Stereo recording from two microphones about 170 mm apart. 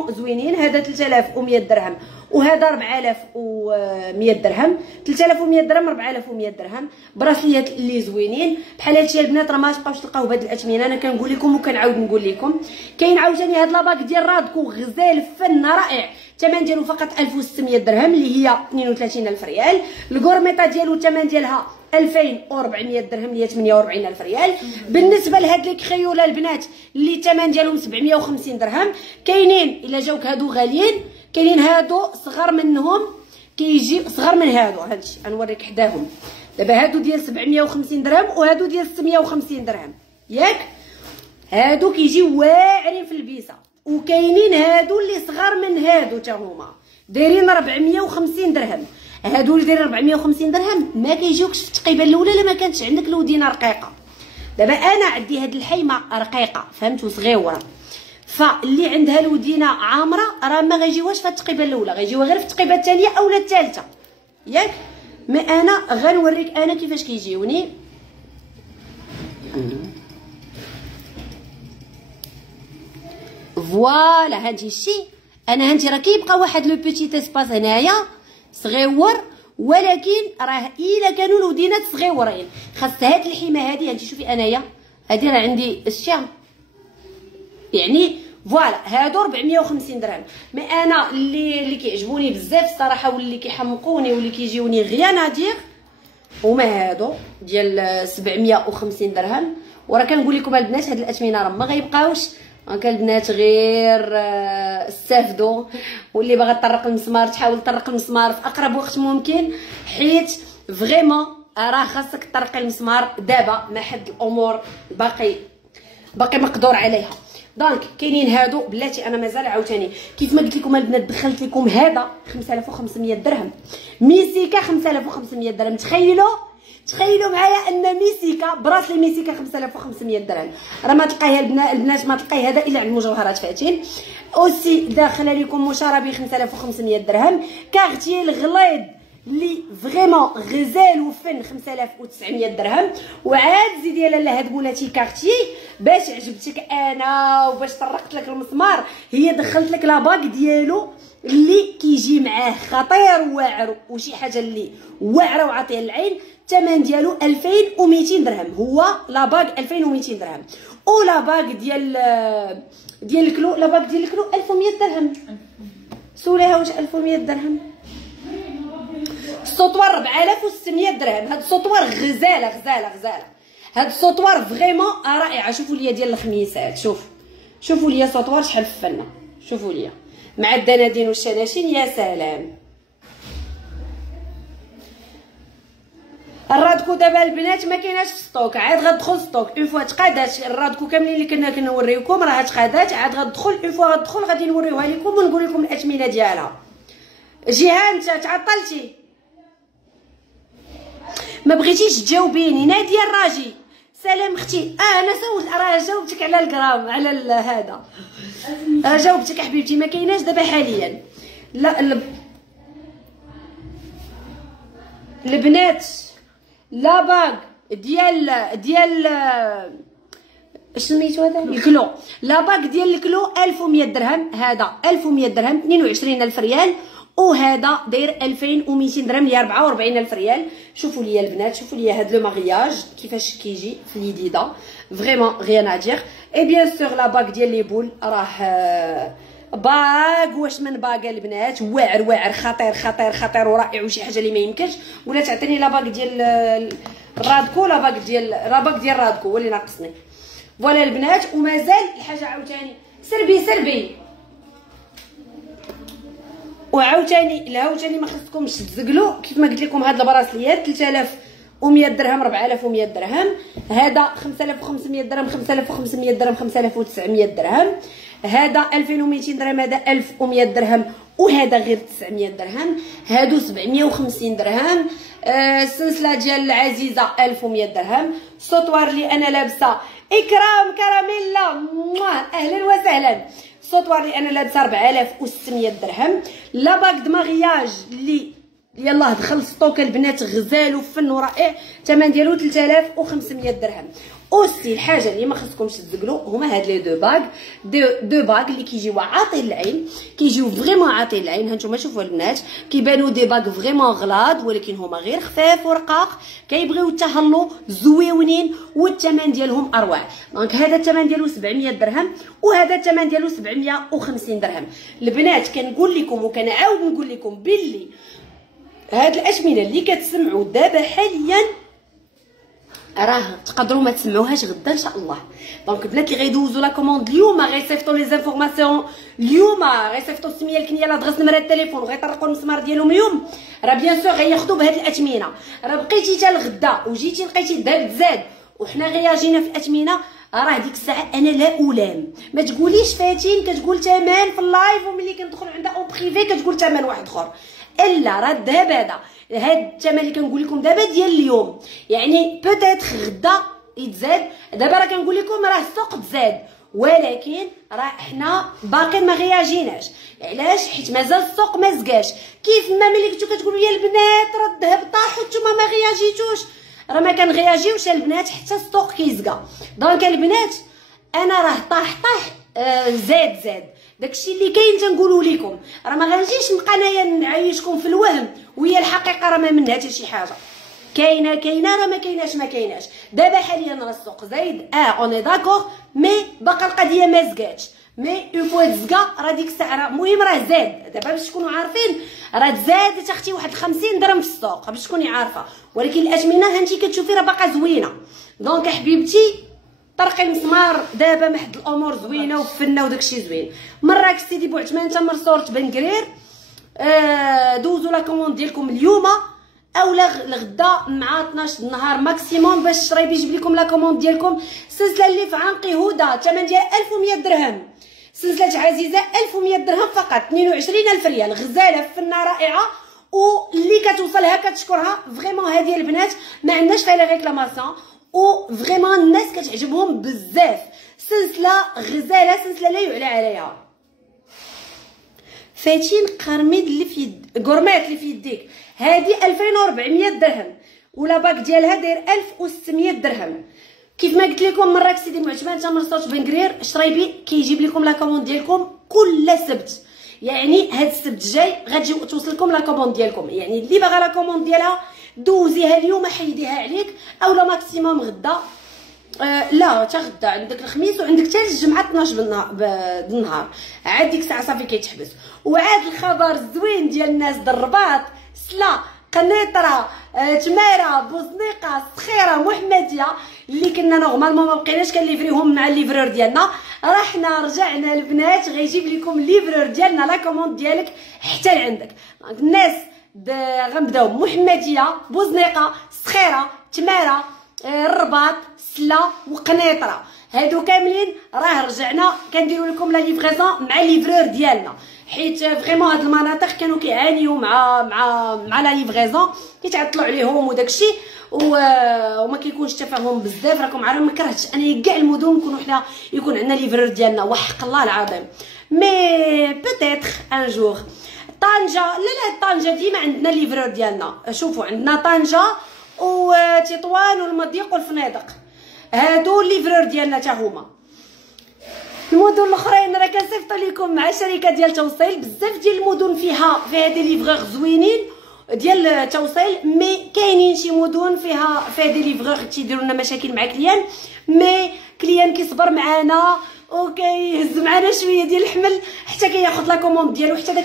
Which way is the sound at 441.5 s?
15° left (ahead or behind).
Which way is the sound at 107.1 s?
15° left (ahead or behind).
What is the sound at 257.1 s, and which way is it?
A woman's voice, 40° right (ahead or behind).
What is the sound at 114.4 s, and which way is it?
Speech, 15° left (ahead or behind).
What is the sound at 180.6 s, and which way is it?
Speech, 30° right (ahead or behind).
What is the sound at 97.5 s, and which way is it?
Speech, 20° left (ahead or behind).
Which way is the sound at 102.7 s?
15° left (ahead or behind).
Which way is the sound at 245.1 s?
40° right (ahead or behind).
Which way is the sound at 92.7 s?
15° left (ahead or behind).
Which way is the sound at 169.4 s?
20° left (ahead or behind).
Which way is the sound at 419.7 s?
25° left (ahead or behind).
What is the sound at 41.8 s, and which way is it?
A woman's voice, 20° left (ahead or behind).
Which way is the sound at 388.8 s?
15° left (ahead or behind).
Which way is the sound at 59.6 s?
15° left (ahead or behind).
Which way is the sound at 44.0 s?
15° left (ahead or behind).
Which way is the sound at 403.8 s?
20° left (ahead or behind).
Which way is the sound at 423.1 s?
25° left (ahead or behind).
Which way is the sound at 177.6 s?
40° left (ahead or behind).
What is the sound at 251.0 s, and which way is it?
A woman's voice, 20° left (ahead or behind).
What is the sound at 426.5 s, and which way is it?
A child's voice, 25° left (ahead or behind).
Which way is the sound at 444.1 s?
20° left (ahead or behind).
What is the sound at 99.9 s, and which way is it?
Speech, 15° left (ahead or behind).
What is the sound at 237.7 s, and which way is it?
A woman's voice, 25° left (ahead or behind).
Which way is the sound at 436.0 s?
10° left (ahead or behind).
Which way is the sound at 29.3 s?
20° left (ahead or behind).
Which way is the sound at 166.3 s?
20° left (ahead or behind).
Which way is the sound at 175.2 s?
30° left (ahead or behind).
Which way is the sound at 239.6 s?
15° left (ahead or behind).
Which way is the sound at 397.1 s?
5° left (ahead or behind).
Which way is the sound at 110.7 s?
20° left (ahead or behind).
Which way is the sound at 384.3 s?
15° left (ahead or behind).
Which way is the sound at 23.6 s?
20° left (ahead or behind).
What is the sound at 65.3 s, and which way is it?
A woman's voice, 20° left (ahead or behind).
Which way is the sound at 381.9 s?
20° left (ahead or behind).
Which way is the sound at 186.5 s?
35° right (ahead or behind).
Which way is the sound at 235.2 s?
20° left (ahead or behind).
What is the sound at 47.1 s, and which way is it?
A woman's voice, 20° left (ahead or behind).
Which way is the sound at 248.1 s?
20° left (ahead or behind).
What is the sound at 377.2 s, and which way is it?
A woman's voice, 20° left (ahead or behind).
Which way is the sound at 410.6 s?
20° left (ahead or behind).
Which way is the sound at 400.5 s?
15° left (ahead or behind).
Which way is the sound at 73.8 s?
25° left (ahead or behind).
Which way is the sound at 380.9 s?
10° left (ahead or behind).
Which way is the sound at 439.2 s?
25° left (ahead or behind).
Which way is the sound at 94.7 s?
15° left (ahead or behind).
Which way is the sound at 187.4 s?
15° left (ahead or behind).